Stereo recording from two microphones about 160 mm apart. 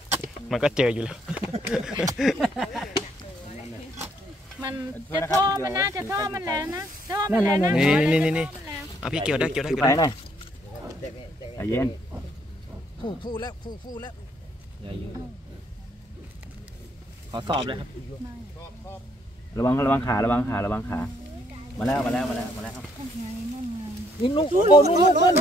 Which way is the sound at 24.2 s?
30° left (ahead or behind).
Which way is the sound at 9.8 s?
25° left (ahead or behind).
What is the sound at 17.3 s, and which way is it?
Speech, 30° right (ahead or behind).